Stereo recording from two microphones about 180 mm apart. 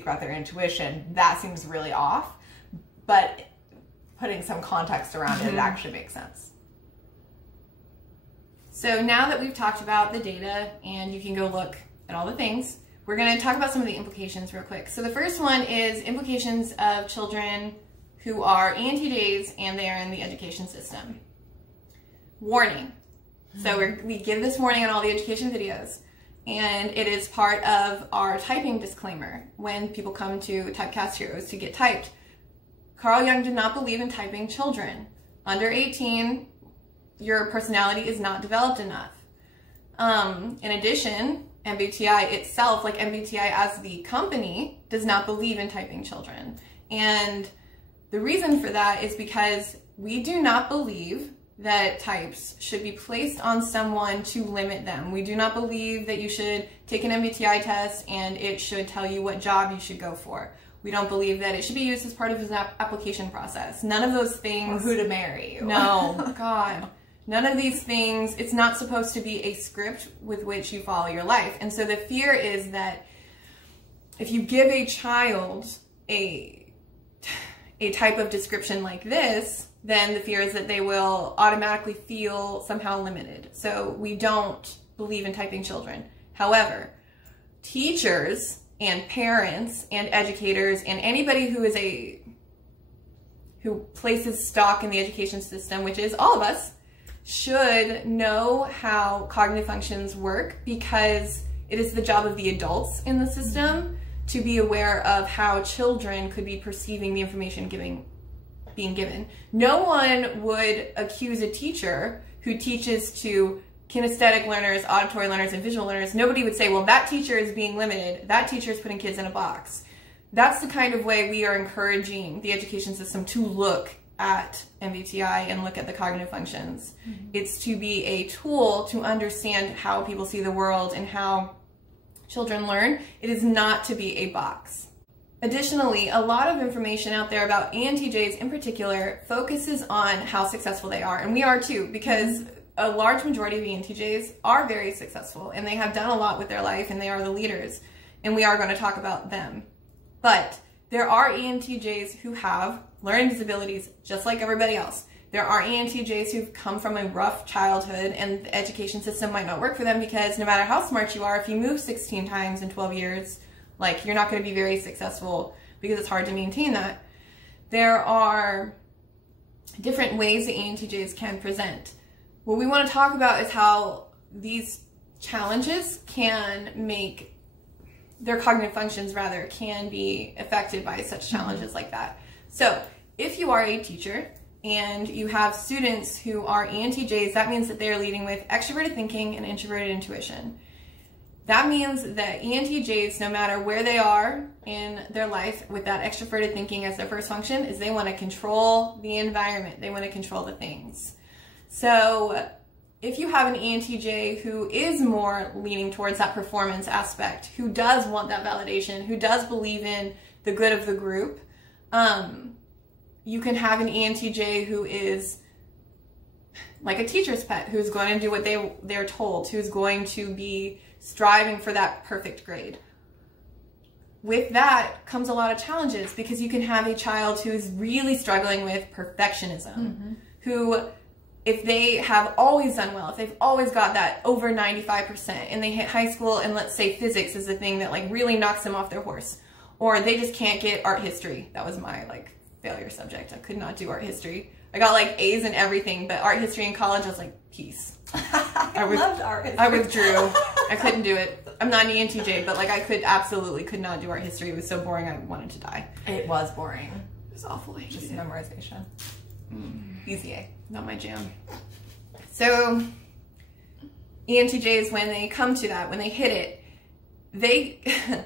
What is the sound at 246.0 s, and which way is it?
A woman's voice, 10° right (ahead or behind).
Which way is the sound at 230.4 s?
10° right (ahead or behind).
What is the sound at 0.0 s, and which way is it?
Speech, 10° left (ahead or behind).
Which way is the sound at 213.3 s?
10° right (ahead or behind).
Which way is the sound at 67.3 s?
10° right (ahead or behind).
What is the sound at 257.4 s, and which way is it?
A woman's voice, 10° right (ahead or behind).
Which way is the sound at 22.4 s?
10° right (ahead or behind).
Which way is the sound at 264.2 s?
10° right (ahead or behind).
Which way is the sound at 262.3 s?
10° right (ahead or behind).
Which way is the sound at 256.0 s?
15° left (ahead or behind).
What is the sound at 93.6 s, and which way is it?
Speech, 10° right (ahead or behind).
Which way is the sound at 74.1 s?
10° right (ahead or behind).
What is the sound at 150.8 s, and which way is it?
A woman's voice, 10° right (ahead or behind).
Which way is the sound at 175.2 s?
10° right (ahead or behind).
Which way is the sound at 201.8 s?
10° right (ahead or behind).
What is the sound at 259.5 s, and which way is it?
A woman's voice, 10° right (ahead or behind).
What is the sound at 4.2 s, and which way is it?
Speech, 15° left (ahead or behind).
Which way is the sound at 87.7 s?
10° right (ahead or behind).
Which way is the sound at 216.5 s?
10° right (ahead or behind).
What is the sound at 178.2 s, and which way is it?
A woman's voice, 10° right (ahead or behind).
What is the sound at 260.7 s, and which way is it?
A woman's voice, 10° right (ahead or behind).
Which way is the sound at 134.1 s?
10° right (ahead or behind).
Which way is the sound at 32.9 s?
10° right (ahead or behind).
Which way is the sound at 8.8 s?
10° right (ahead or behind).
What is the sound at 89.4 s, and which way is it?
Speech, 10° right (ahead or behind).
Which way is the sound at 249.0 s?
15° left (ahead or behind).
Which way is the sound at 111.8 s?
10° right (ahead or behind).